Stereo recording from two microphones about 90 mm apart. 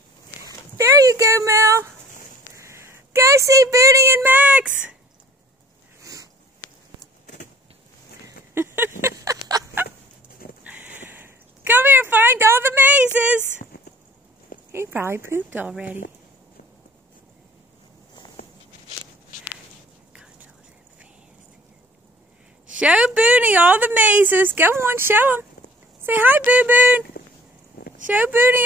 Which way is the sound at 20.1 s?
10° right (ahead or behind).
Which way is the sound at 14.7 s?
25° right (ahead or behind).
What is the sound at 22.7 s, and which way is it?
A woman's voice, 10° right (ahead or behind).